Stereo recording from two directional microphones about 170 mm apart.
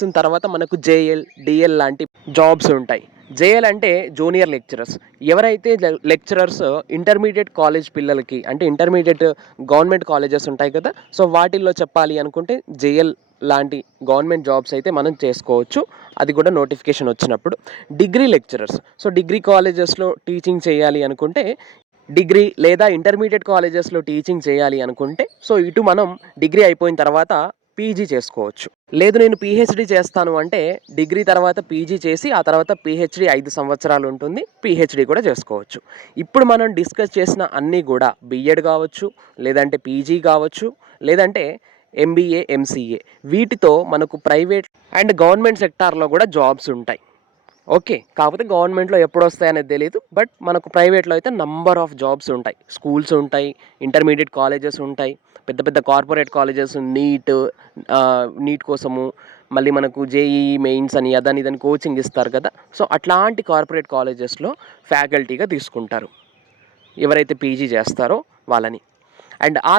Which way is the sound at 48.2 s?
15° right (ahead or behind).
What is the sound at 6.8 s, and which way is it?
Speech, 25° right (ahead or behind).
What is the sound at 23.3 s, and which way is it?
Speech, 35° right (ahead or behind).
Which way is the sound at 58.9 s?
10° right (ahead or behind).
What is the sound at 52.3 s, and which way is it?
Speech, 20° right (ahead or behind).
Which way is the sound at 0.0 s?
45° right (ahead or behind).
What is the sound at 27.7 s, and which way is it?
Speech, 25° right (ahead or behind).